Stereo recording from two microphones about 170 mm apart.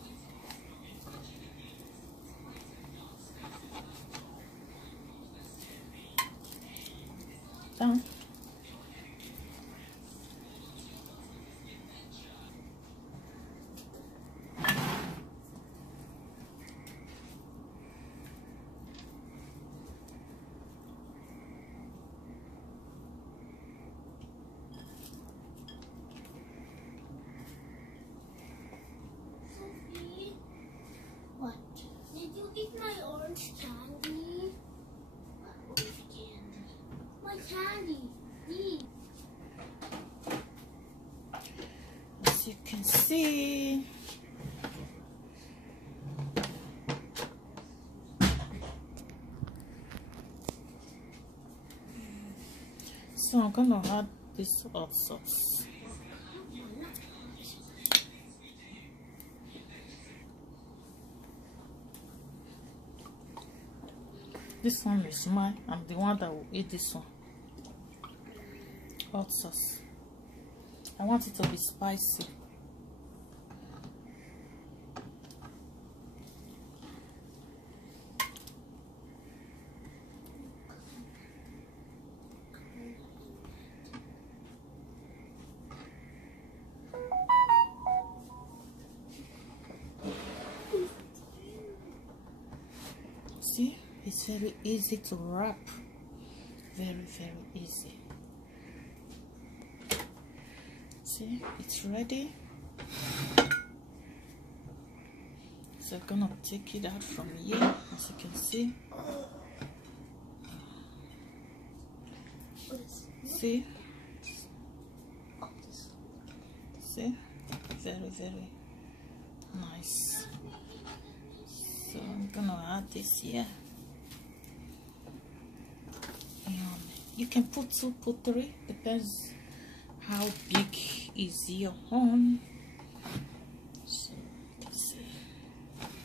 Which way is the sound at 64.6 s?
35° left (ahead or behind).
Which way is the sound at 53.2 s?
35° left (ahead or behind).